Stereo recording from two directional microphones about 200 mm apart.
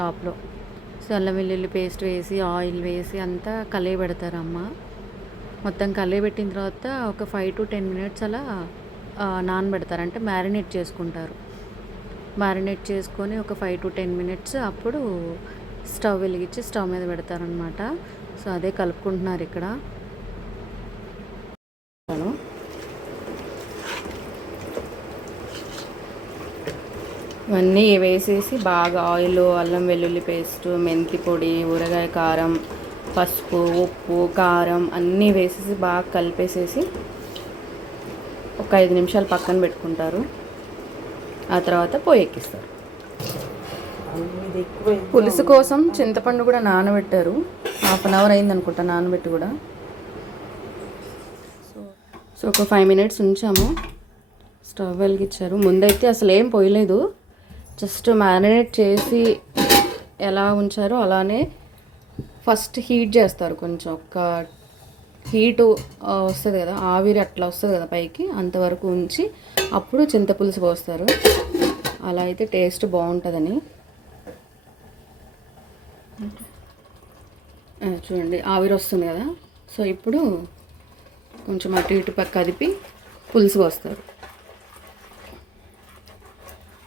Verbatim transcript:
షాప్లో. సో అల్లం వెల్లుల్లి పేస్ట్ వేసి ఆయిల్ వేసి అంతా కలిగి పెడతారమ్మ. మొత్తం కలిగి పెట్టిన తర్వాత ఒక ఫైవ్ టు టెన్ మినిట్స్ అలా నానబెడతారు, అంటే మ్యారినేట్ చేసుకుంటారు. మ్యారినేట్ చేసుకొని ఒక ఫైవ్ టు టెన్ మినిట్స్ అప్పుడు స్టవ్ వెలిగించి స్టవ్ మీద పెడతారనమాట. సో అదే కలుపుకుంటున్నారు ఇక్కడ. ఇవన్నీ వేసేసి బాగా ఆయిల్, అల్లం వెల్లుల్లి పేస్ట్, మెంతి పొడి, ఊరగాయ కారం, పసుపు, ఉప్పు, కారం అన్నీ వేసేసి బాగా కలిపేసేసి ఒక ఐదు నిమిషాలు పక్కన పెట్టుకుంటారు. ఆ తర్వాత పొయ్యి ఎక్కిస్తారు. పులుసు కోసం చింతపండు కూడా నానబెట్టారు. హాఫ్ అన్ అవర్ అయింది అనుకుంటా నానబెట్టి కూడా. సో ఒక ఫైవ్ మినిట్స్ ఉంచాము. స్టవ్ వెలిగించారు. ముందైతే అసలు ఏం పోయలేదు, జస్ట్ మ్యారినేట్ చేసి ఎలా ఉంచారో అలానే ఫస్ట్ హీట్ చేస్తారు. కొంచెం ఒక హీటు వస్తుంది కదా, ఆవిరి అట్లా వస్తుంది కదా పైకి, అంతవరకు ఉంచి అప్పుడు చింతపులుసు పోస్తారు. అలా అయితే టేస్ట్ బాగుంటుందని. చూడండి ఆవిరి వస్తుంది కదా, సో ఇప్పుడు కొంచెం అటు ఇటు పక్క కదిపి పులుసు పోస్తారు.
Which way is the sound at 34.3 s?
10° right (ahead or behind).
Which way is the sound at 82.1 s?
25° right (ahead or behind).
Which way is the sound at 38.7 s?
5° right (ahead or behind).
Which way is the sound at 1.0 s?
5° right (ahead or behind).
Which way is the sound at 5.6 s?
5° right (ahead or behind).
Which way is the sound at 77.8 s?
30° right (ahead or behind).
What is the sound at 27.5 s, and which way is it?
A woman's voice, 5° right (ahead or behind).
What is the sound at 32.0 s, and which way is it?
Speech, 5° right (ahead or behind).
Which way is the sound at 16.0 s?
Centre (ahead or behind).